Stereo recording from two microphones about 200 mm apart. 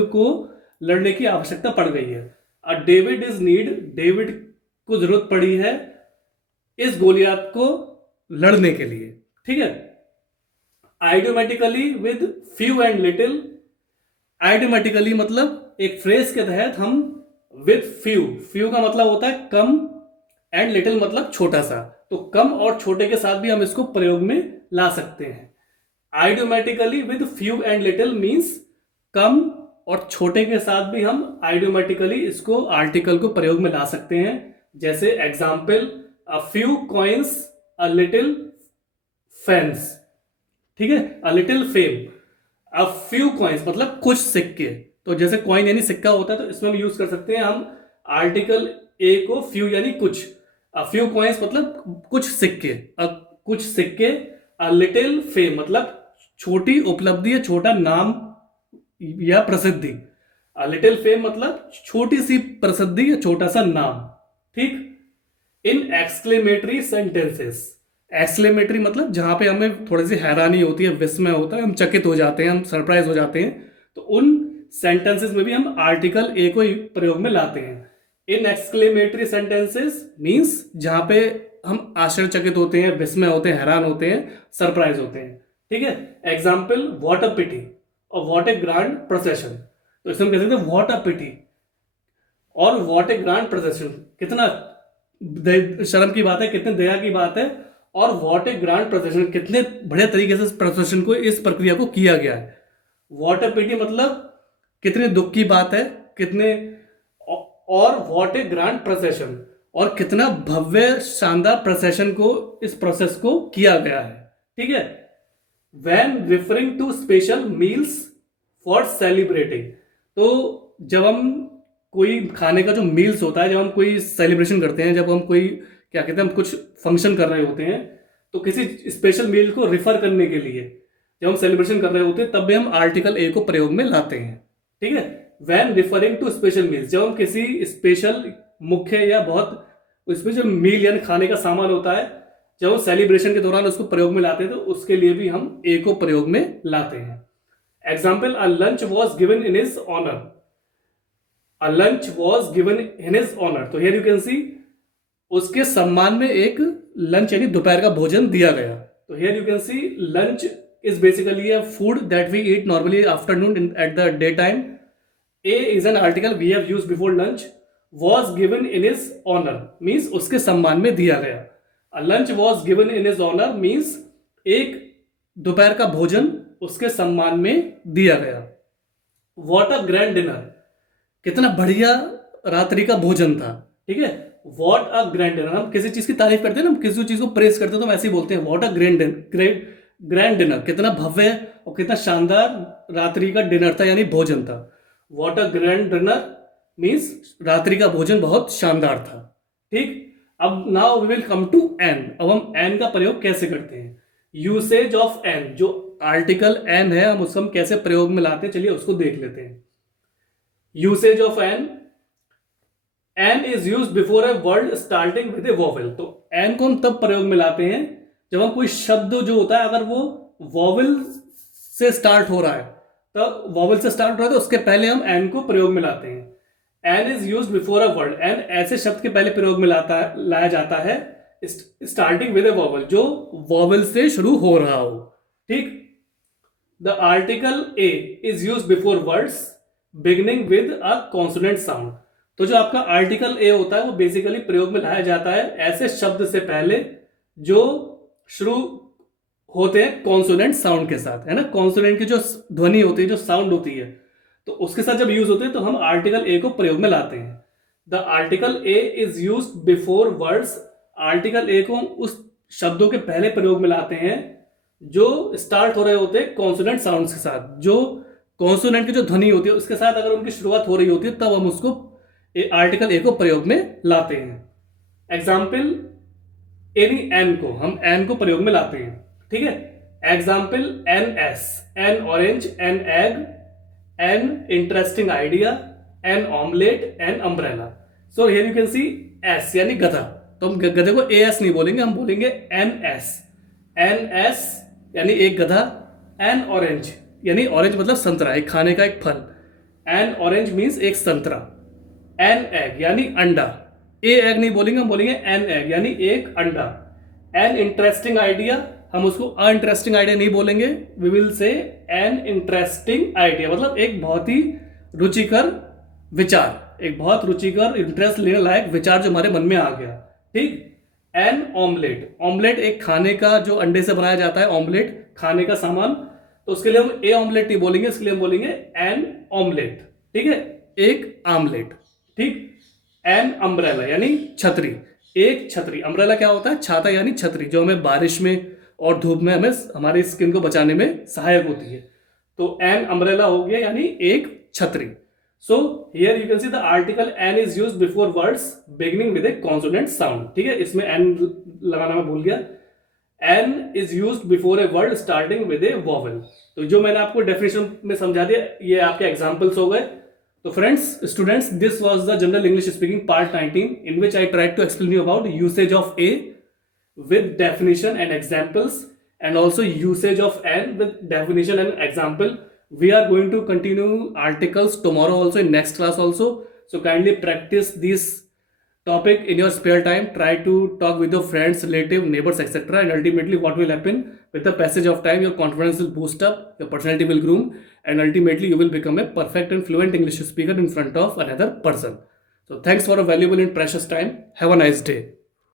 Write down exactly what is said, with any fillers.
को लड़ने की आवश्यकता पड़ गई है। अ डेविड इज नीड, डेविड को जरूरत पड़ी है इस गोलियात को लड़ने के लिए, ठीक है। आइडियोमेटिकली विद फ्यू एंड लिटिल, आइडियोमेटिकली मतलब एक फ्रेज के तहत हम विद फ्यू, फ्यू का मतलब होता है कम एंड लिटिल मतलब छोटा सा, तो कम और छोटे के साथ भी हम इसको प्रयोग में ला सकते हैं। आइडियोमेटिकली with few and little means कम और छोटे के साथ भी हम आइडियोमेटिकली इसको आर्टिकल को प्रयोग में ला सकते हैं। जैसे example, a few coins, a little fans, ठीक है, a little fame. A few coins मतलब कुछ सिक्के, तो जैसे कॉइन यानी सिक्का होता है तो इसमें हम यूज कर सकते हैं हम आर्टिकल ए को फ्यू यानी कुछ। अ फ्यू कॉइन्स मतलब कुछ सिक्के, अ कुछ सिक्के। अ लिटिल फेम मतलब छोटी उपलब्धि या छोटा नाम या प्रसिद्धि। अ लिटिल फेम मतलब छोटी सी प्रसिद्धि या छोटा सा नाम, ठीक। इन एक्सक्लेमेटरी सेंटेंसेस, एक्सक्लेमेटरी मतलब जहां पे हमें थोड़ी सी हैरानी होती है, विस्मय होता है, हम चकित हो जाते हैं, हम सरप्राइज हो जाते हैं, तो उन सेंटेंसेस में भी हम आर्टिकल ए को प्रयोग में लाते हैं। इन एक्सक्लेमेटरी सेंटेंसेस मीन्स जहां पे हम आश्चर्यचकित होते हैं, विस्मय होते हैं, हैरान होते हैं, सरप्राइज होते हैं, ठीक है। एग्जाम्पल, व्हाट अ पिटी और व्हाट ए ग्रैंड प्रोसेशन, तो इसमें हम कह सकते हैं व्हाट अ पिटी और व्हाट ए ग्रैंड प्रोसेशन, कितना शर्म की बात है, कितने दया की बात है, और व्हाट ए ग्रैंड प्रोसेशन, कितने बढ़िया तरीके से इस प्रोसेशन को, इस प्रक्रिया को किया गया है। व्हाट अ पिटी मतलब कितने दुख की बात है, कितने, और व्हाट ए ग्रैंड प्रोसेशन, और कितना भव्य शानदार प्रोसेशन को, इस प्रोसेस को किया गया है, ठीक है। When referring to special meals for celebrating, तो जब हम कोई खाने का जो मील्स होता है, जब हम कोई सेलिब्रेशन करते हैं, जब हम कोई क्या कहते हैं, हम कुछ फंक्शन कर रहे होते हैं, तो किसी स्पेशल मील को रिफर करने के लिए जब हम सेलिब्रेशन कर रहे होते हैं तब भी हम आर्टिकल ए को प्रयोग में लाते हैं, ठीक है। When referring to special meals, जब हम किसी स्पेशल, मुख्य या बहुत उसमें जो मील यानी खाने का सामान होता है, जब हम सेलिब्रेशन के दौरान उसको प्रयोग में लाते हैं तो उसके लिए भी हम ए को प्रयोग में लाते हैं। Example, a lunch was given in his honour, a lunch was given in his honour, तो हियर यू कैन सी उसके सम्मान में एक लंच यानी दोपहर का भोजन दिया गया। तो here you can see lunch is basically a food that we eat normally afternoon at the day time. A is an article we have used before lunch. Was given in his honour means उसके सम्मान में दिया गया। A lunch was given in his honor means एक दोपहर का भोजन उसके सम्मान में दिया गया। What a grand dinner, कितना बढ़िया रात्रि का भोजन था, ठीक है। What a grand dinner, हम किसी चीज की तारीफ करते हैं ना, हम किसी चीज को प्रेस करते हैं तो हम ऐसे ही बोलते हैं What a grand great grand dinner, कितना भव्य और कितना शानदार रात्रि का डिनर था यानी भोजन था। What a grand dinner means रात्रि का भोजन बहुत शानदार था, ठीक। अब now we will come to N. अब हम एन का प्रयोग कैसे करते हैं, यूसेज ऑफ एन, जो आर्टिकल एन है हम उसको हम कैसे प्रयोग में लाते हैं, चलिए उसको देख लेते हैं। Usage of N, N is use before a word starting with A vowel. तो एन को हम तब प्रयोग में लाते हैं जब हम कोई शब्द जो होता है अगर वो वोवेल से स्टार्ट हो रहा है, तब वोवेल से स्टार्ट हो रहा है तो उसके पहले हम एन को प्रयोग में लाते हैं। N is use before a word, N ऐसे शब्द के पहले प्रयोग में लाता है लाया जाता है स्टार्टिंग विद ए वोवेल, जो वोवेल से शुरू हो रहा हो। ठीक। The article a is use before words beginning with a consonant sound. तो जो आपका आर्टिकल ए होता है वो बेसिकली प्रयोग में लाया जाता है ऐसे शब्द से पहले जो शुरू होते हैं कॉन्सोनेंट साउंड के साथ, है ना। कॉन्सोनेंट की जो ध्वनि होती है, जो साउंड होती है, तो उसके साथ जब यूज होते हैं तो हम आर्टिकल ए को प्रयोग में लाते हैं। The article a is use before words, article a को हम उस शब्दों के पहले प्रयोग में लाते हैं जो स्टार्ट हो रहे होते हैं कॉन्सोनेंट साउंड के साथ। जो कॉन्सोनेंट की जो ध्वनि होती है उसके साथ अगर उनकी शुरुआत हो रही होती है तब हम उसको आर्टिकल ए को प्रयोग में लाते हैं। एग्जाम्पल एनी एन को हम एन को प्रयोग में लाते हैं। ठीक है। Example N S, N orange, an egg, an interesting idea, N omelette, an umbrella. So here you can C S यानी गधा, तो हम गधे को ए एस नहीं बोलेंगे, हम बोलेंगे एन एस। एन एस यानी एक गधा, एन ऑरेंज यानी ऑरेंज मतलब संतरा, एक खाने का एक फल, एन ऑरेंज मीन्स एक संतरा। एन एग यानी अंडा, ए एग नहीं बोलेंगे, हम बोलेंगे एन एग यानी एक अंडा। एन इंटरेस्टिंग आइडिया, हम उसको अनइंटरेस्टिंग आइडिया नहीं बोलेंगे, we will say an interesting idea, मतलब एक बहुत ही रुचिकर विचार, एक बहुत रुचिकर इंटरेस्ट लेने लायक विचार जो हमारे मन में आ गया। ठीक। एन ऑमलेट, ऑमलेट एक खाने का जो अंडे से बनाया जाता है, ऑमलेट खाने का सामान, तो उसके लिए हम ए ऑमलेट नहीं बोलेंगे, इसके लिए हम बोलेंगे एन ऑमलेट। ठीक है, एक आमलेट। ठीक। एन अम्ब्रेला यानी छतरी, एक छतरी। अम्ब्रेला क्या होता है? छाता यानी छतरी, जो हमें बारिश में और धूप में हमें हमारी स्किन को बचाने में सहायक होती है। तो एन अम्ब्रेला हो गया यानी एक छतरी। So here you can see the article an is used before words beginning with A consonant sound. ठीक है, इसमें एन लगाना मैं भूल गया। N is used before a word starting with A vowel. तो जो मैंने आपको डेफिनेशन में समझा दिया, ये आपके एग्जाम्पल्स हो गए। So friends, students, this was the general English speaking part nineteen, in which I tried to explain you about usage of A with definition and examples, and also usage of N with definition and example. We are going to continue articles tomorrow also in next class also. So kindly practice this topic in your spare time. Try to talk with your friends, relatives, neighbors, et cetera. And ultimately, what will happen with the passage of time, your confidence will boost up, your personality will groom. And ultimately you will become a perfect and fluent English speaker in front of another person. So thanks for a valuable and precious time. Have a nice day.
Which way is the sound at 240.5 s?
40° left (ahead or behind).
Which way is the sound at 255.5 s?
45° left (ahead or behind).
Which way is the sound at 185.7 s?
45° left (ahead or behind).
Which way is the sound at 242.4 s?
45° left (ahead or behind).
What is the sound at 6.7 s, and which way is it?
A man's voice, 45° left (ahead or behind).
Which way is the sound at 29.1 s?
50° left (ahead or behind).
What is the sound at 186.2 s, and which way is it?
Speech, 55° left (ahead or behind).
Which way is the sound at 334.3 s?
50° left (ahead or behind).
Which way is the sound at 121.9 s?
45° left (ahead or behind).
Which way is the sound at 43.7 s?
50° left (ahead or behind).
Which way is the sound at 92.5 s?
50° left (ahead or behind).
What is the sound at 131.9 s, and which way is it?
Speech, 50° left (ahead or behind).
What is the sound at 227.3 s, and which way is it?
Speech, 45° left (ahead or behind).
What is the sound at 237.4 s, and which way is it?
Speech, 45° left (ahead or behind).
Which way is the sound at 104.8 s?
55° left (ahead or behind).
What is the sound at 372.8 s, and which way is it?
Speech, 50° left (ahead or behind).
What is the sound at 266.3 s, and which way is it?
Speech, 40° left (ahead or behind).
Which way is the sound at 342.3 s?
40° left (ahead or behind).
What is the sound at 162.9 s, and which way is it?
Speech, 55° left (ahead or behind).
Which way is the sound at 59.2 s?
50° left (ahead or behind).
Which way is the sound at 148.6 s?
45° left (ahead or behind).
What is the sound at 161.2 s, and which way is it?
Speech, 45° left (ahead or behind).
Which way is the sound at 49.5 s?
45° left (ahead or behind).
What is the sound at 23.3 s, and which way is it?
Speech, 50° left (ahead or behind).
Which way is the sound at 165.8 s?
50° left (ahead or behind).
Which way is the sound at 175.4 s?
50° left (ahead or behind).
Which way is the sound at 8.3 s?
55° left (ahead or behind).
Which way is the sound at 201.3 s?
55° left (ahead or behind).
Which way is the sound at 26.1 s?
50° left (ahead or behind).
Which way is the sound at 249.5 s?
40° left (ahead or behind).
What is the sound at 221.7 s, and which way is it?
Speech, 50° left (ahead or behind).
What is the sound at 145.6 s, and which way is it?
Speech, 50° left (ahead or behind).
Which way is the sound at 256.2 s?
45° left (ahead or behind).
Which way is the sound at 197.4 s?
50° left (ahead or behind).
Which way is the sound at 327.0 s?
50° left (ahead or behind).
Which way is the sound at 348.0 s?
45° left (ahead or behind).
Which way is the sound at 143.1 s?
50° left (ahead or behind).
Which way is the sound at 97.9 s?
45° left (ahead or behind).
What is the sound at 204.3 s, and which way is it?
Speech, 45° left (ahead or behind).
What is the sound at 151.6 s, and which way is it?
Speech, 45° left (ahead or behind).